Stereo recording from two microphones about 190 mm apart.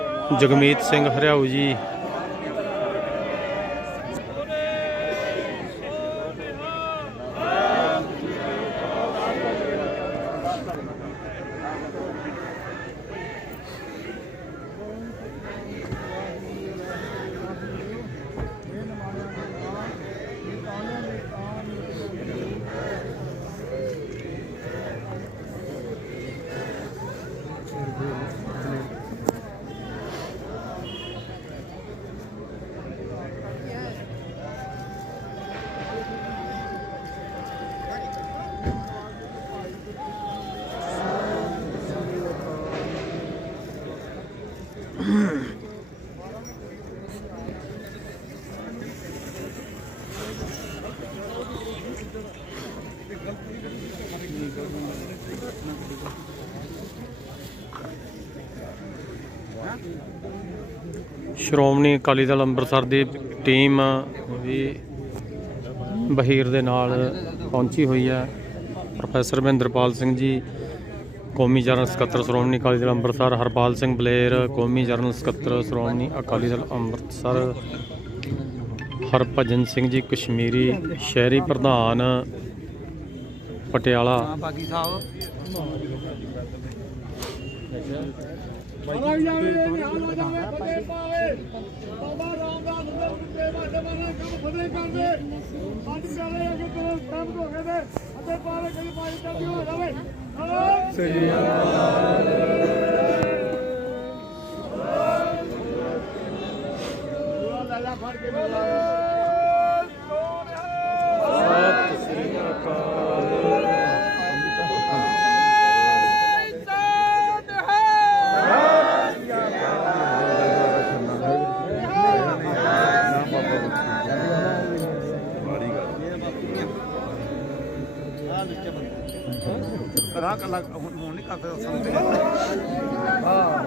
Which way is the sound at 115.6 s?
5° left (ahead or behind).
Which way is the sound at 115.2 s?
15° left (ahead or behind).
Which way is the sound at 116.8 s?
Centre (ahead or behind).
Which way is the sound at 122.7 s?
70° left (ahead or behind).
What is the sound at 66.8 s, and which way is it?
Speech, 10° right (ahead or behind).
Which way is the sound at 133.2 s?
50° left (ahead or behind).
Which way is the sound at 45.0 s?
Centre (ahead or behind).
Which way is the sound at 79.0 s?
5° right (ahead or behind).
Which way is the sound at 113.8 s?
5° right (ahead or behind).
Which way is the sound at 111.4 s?
60° left (ahead or behind).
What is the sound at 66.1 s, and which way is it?
A man's voice, 5° right (ahead or behind).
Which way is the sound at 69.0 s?
Centre (ahead or behind).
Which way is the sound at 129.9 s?
5° right (ahead or behind).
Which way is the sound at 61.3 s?
10° left (ahead or behind).